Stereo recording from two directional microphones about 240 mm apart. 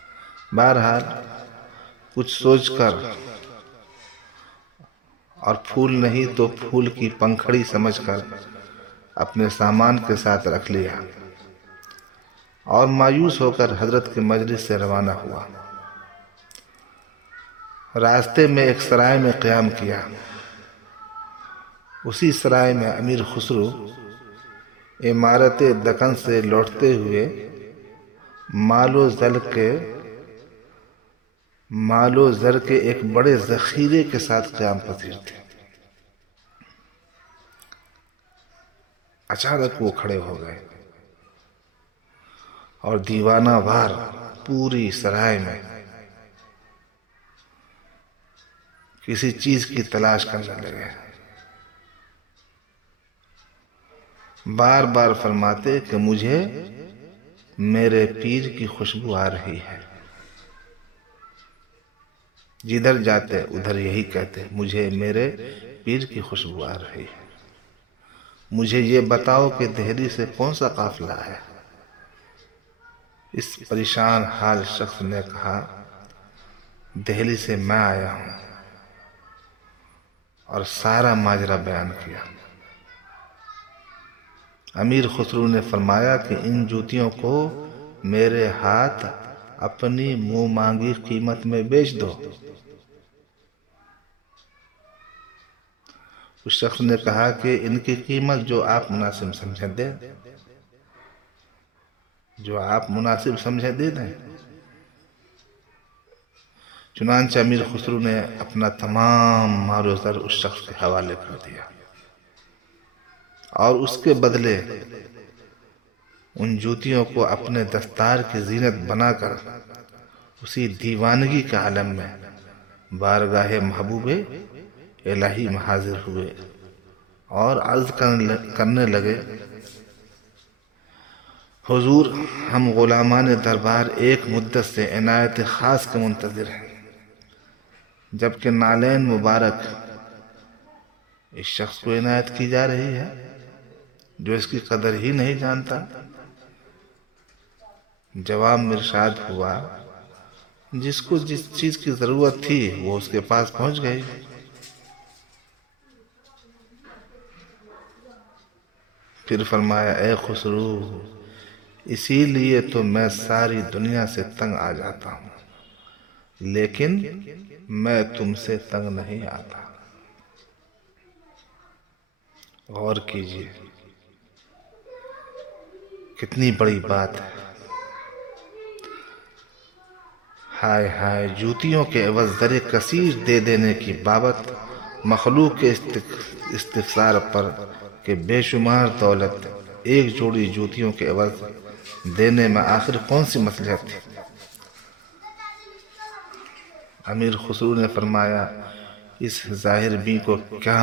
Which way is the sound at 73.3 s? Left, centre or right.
Right.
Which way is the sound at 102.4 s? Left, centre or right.
Right.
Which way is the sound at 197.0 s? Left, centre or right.
Right.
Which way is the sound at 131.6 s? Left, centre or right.
Right.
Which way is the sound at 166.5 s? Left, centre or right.
Right.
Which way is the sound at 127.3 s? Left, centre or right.
Right.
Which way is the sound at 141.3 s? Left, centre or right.
Right.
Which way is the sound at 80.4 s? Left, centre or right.
Right.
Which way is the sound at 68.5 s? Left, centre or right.
Right.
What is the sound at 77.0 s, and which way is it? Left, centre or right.
Speech, right.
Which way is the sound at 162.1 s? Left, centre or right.
Right.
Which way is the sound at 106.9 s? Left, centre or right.
Right.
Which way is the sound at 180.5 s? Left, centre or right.
Right.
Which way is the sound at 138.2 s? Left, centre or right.
Right.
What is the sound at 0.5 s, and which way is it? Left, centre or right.
Speech, right.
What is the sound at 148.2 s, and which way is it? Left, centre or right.
Speech, right.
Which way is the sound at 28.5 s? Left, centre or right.
Right.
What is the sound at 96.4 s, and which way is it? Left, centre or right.
A man's voice, right.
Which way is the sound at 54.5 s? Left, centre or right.
Right.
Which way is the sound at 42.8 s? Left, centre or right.
Right.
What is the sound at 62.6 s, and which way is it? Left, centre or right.
Speech, right.